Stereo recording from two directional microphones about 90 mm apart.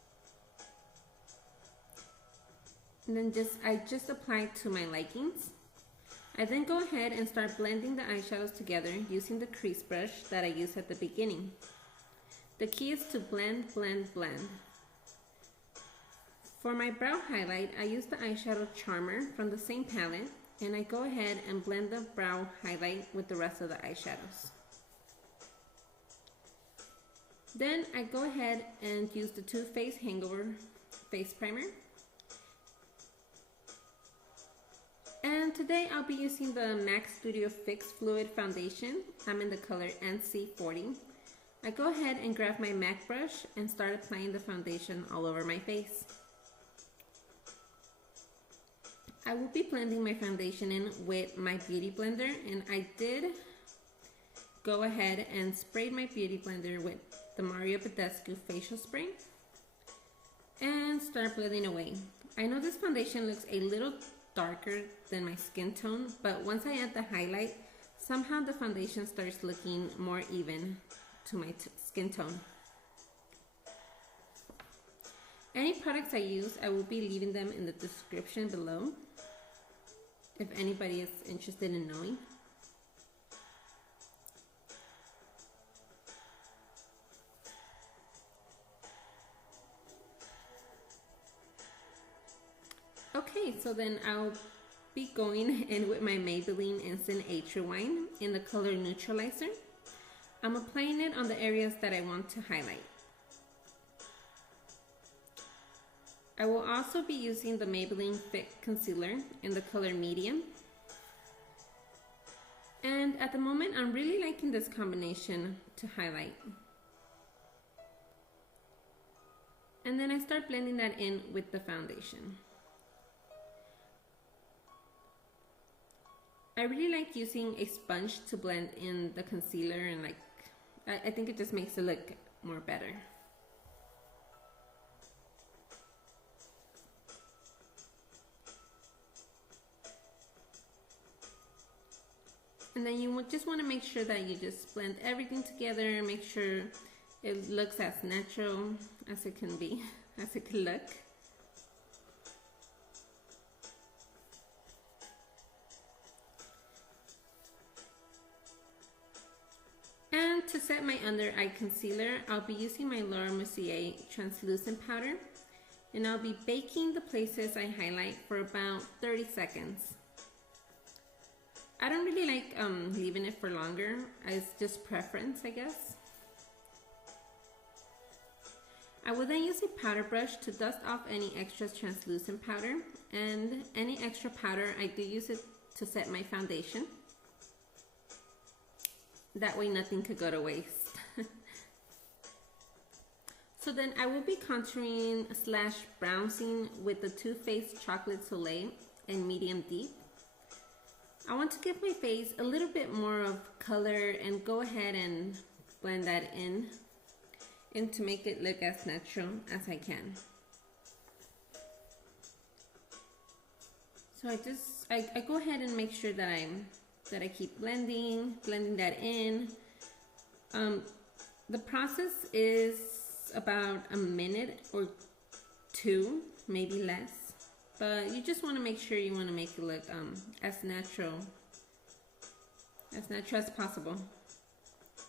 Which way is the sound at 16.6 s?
20° left (ahead or behind).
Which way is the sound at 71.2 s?
20° left (ahead or behind).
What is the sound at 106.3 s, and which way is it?
A woman's voice, 20° left (ahead or behind).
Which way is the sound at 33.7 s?
30° left (ahead or behind).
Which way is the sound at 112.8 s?
20° left (ahead or behind).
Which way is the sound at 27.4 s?
25° left (ahead or behind).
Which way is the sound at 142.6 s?
25° left (ahead or behind).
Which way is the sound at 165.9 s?
20° left (ahead or behind).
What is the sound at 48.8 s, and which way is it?
A woman's voice, 25° left (ahead or behind).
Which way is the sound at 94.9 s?
20° left (ahead or behind).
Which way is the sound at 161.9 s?
25° left (ahead or behind).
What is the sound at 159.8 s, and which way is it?
Music, 20° left (ahead or behind).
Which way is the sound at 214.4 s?
20° left (ahead or behind).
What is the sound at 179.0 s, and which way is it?
A woman's voice, 25° left (ahead or behind).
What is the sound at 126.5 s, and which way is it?
A woman's voice, 20° left (ahead or behind).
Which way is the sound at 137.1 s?
30° left (ahead or behind).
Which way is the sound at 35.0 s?
20° left (ahead or behind).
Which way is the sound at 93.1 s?
20° left (ahead or behind).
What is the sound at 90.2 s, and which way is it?
Music, 30° left (ahead or behind).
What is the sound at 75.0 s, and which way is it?
A woman's voice, 25° left (ahead or behind).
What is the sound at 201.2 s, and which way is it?
A woman's voice, 20° left (ahead or behind).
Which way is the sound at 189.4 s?
20° left (ahead or behind).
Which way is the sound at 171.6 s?
20° left (ahead or behind).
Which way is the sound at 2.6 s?
25° left (ahead or behind).